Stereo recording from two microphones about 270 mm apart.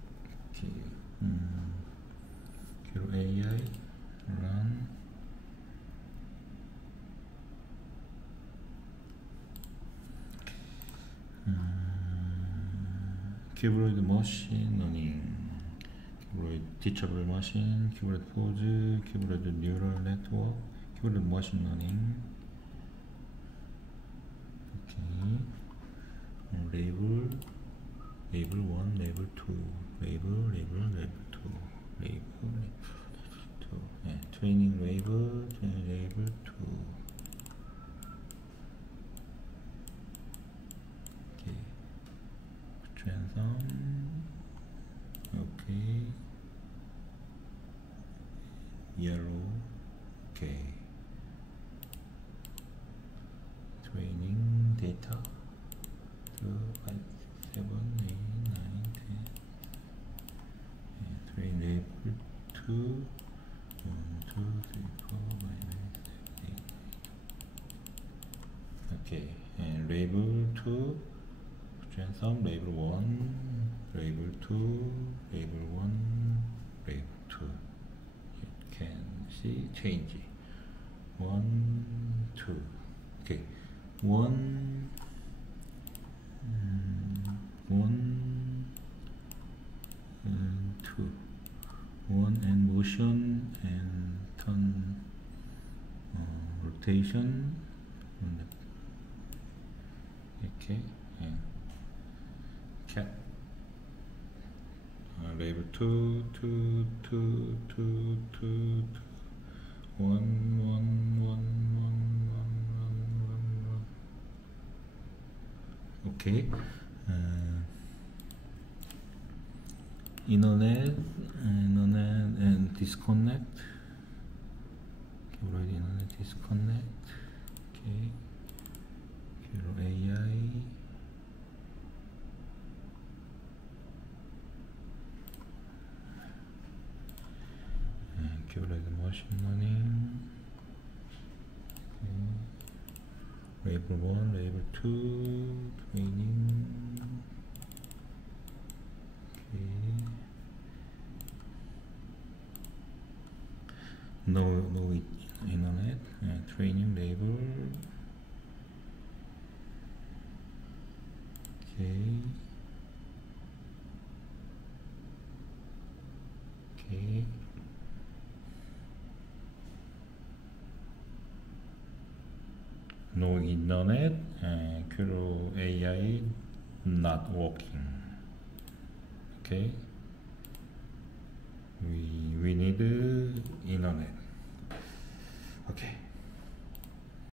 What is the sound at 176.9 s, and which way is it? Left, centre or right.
A man's voice, centre.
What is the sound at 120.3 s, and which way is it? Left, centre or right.
Mantra, centre.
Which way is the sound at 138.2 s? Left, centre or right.
Centre.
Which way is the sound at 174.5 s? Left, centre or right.
Right.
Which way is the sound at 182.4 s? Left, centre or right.
Centre.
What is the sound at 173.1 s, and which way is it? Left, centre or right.
Speech, centre.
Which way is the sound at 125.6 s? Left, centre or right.
Centre.